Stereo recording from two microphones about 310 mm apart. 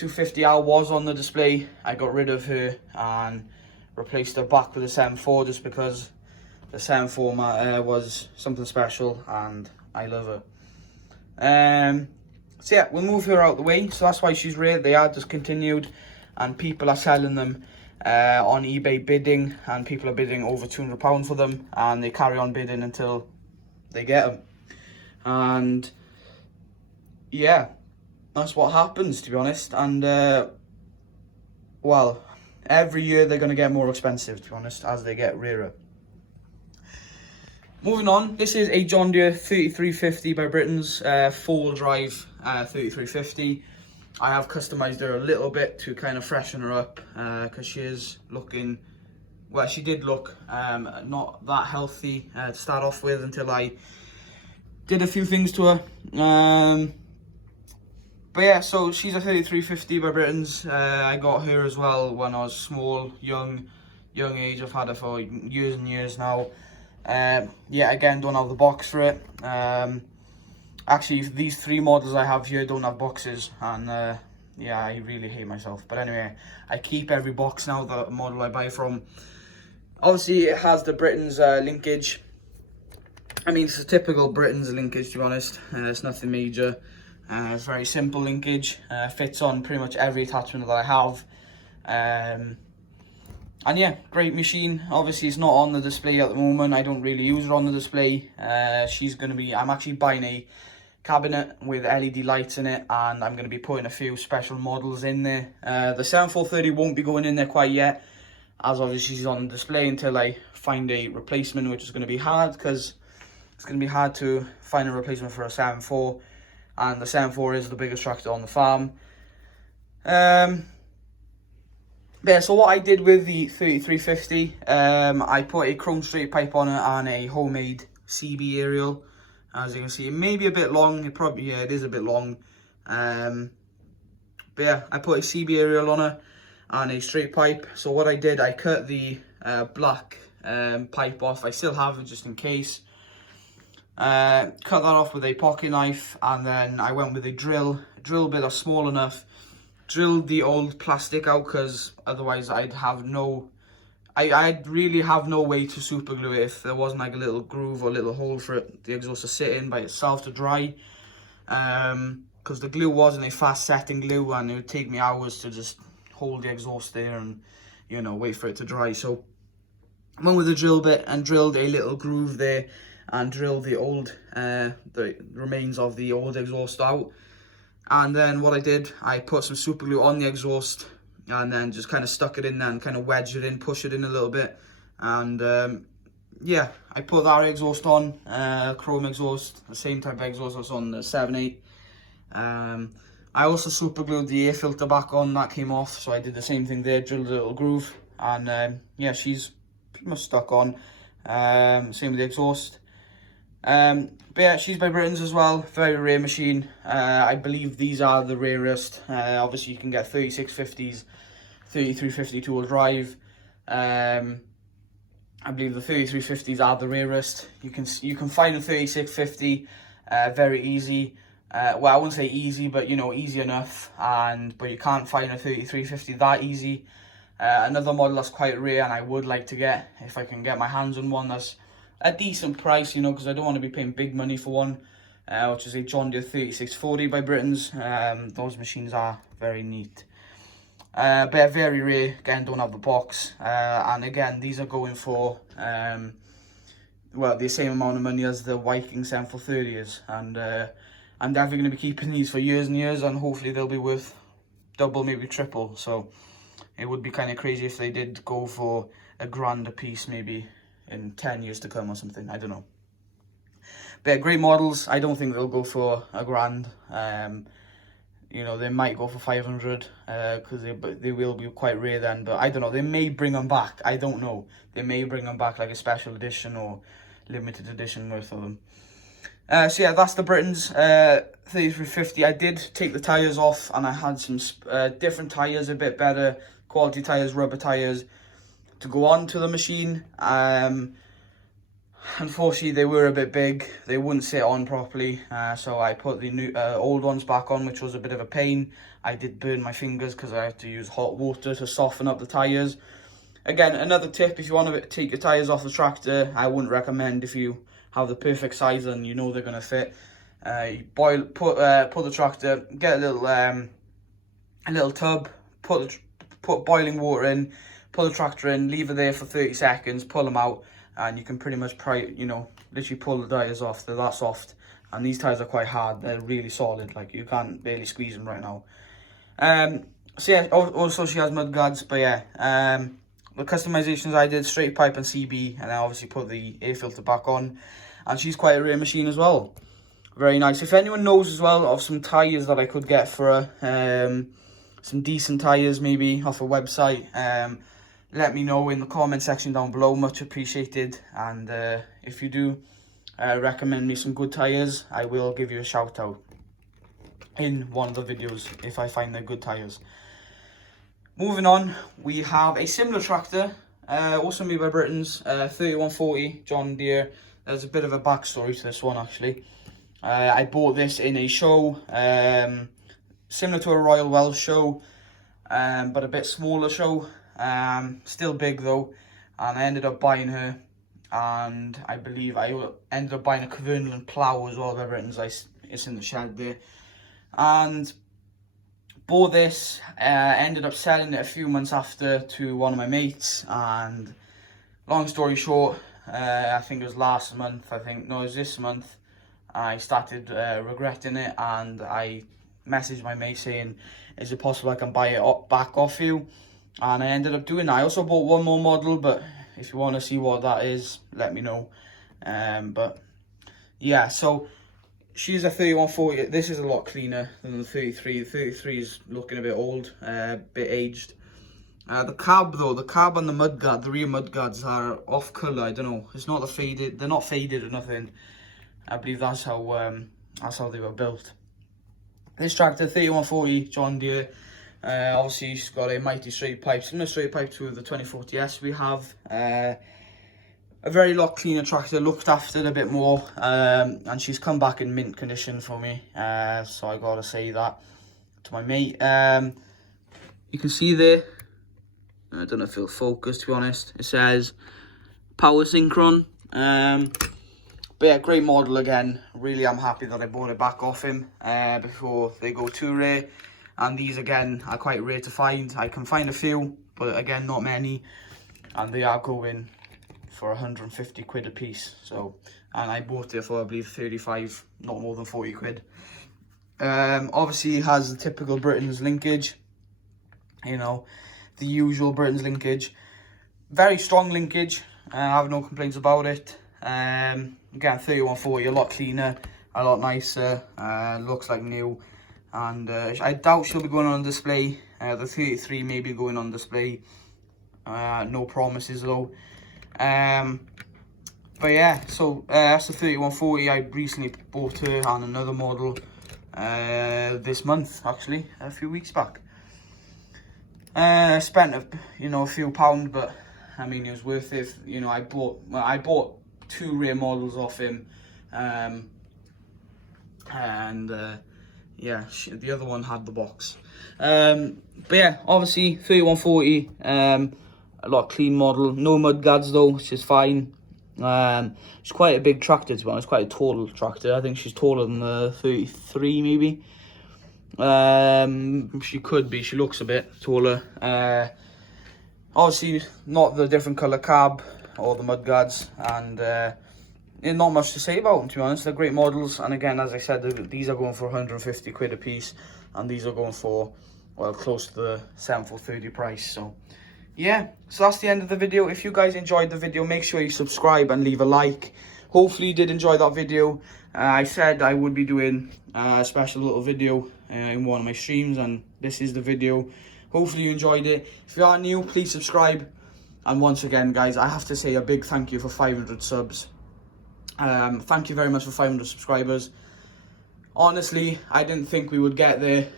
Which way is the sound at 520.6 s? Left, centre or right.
Right.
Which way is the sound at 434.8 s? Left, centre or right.
Right.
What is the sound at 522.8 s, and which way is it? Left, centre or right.
Speech, right.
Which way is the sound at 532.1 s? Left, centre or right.
Right.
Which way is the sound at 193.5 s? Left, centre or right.
Centre.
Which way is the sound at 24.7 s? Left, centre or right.
Centre.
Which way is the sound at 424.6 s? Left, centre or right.
Right.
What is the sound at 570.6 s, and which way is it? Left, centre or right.
Speech, centre.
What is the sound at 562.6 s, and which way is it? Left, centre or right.
Speech, centre.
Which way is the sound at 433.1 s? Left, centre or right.
Centre.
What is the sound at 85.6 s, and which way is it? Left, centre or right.
Speech, right.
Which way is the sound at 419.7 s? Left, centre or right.
Centre.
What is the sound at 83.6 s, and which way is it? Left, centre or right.
Speech, right.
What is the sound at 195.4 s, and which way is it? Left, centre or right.
Speech, centre.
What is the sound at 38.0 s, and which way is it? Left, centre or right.
Speech, centre.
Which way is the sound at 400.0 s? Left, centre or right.
Centre.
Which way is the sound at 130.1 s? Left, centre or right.
Centre.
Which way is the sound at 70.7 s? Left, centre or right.
Centre.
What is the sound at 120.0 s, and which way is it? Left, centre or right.
Speech, centre.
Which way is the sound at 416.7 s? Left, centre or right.
Right.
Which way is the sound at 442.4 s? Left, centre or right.
Centre.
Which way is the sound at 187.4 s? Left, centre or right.
Centre.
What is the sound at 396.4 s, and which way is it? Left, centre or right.
Speech, centre.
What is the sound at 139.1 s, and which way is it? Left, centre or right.
Speech, right.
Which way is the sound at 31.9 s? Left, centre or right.
Centre.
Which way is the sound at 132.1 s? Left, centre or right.
Centre.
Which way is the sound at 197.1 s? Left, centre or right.
Centre.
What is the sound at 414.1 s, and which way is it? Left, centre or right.
Speech, centre.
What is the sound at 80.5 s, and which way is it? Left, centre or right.
Speech, right.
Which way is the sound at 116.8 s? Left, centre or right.
Centre.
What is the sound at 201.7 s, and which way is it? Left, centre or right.
Speech, centre.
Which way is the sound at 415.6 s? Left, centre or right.
Centre.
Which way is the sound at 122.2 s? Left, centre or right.
Centre.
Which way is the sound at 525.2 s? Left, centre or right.
Right.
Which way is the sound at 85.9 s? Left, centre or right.
Right.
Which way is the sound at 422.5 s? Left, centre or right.
Right.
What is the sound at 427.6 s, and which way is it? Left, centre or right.
Speech, centre.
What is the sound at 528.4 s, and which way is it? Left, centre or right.
Speech, right.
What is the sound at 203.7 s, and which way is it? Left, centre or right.
Speech, centre.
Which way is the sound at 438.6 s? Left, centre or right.
Right.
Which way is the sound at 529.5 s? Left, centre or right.
Centre.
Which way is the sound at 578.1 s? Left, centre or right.
Centre.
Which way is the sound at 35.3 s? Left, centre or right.
Centre.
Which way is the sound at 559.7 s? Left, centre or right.
Centre.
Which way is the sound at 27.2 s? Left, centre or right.
Centre.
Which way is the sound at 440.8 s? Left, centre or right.
Right.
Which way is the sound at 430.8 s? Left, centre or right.
Centre.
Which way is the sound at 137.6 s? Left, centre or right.
Centre.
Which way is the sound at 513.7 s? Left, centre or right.
Centre.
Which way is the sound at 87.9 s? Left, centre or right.
Centre.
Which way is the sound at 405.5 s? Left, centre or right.
Centre.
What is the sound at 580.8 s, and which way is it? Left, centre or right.
Speech, centre.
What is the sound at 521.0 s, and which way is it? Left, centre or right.
Speech, right.